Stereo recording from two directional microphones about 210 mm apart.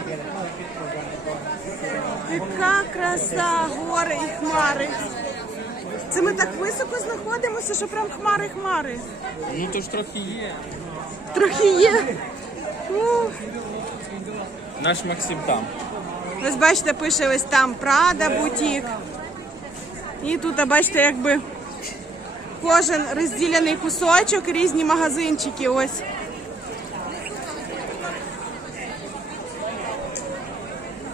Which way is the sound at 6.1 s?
15° left (ahead or behind).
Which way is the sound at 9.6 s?
45° left (ahead or behind).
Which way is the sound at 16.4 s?
Centre (ahead or behind).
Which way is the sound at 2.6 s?
5° left (ahead or behind).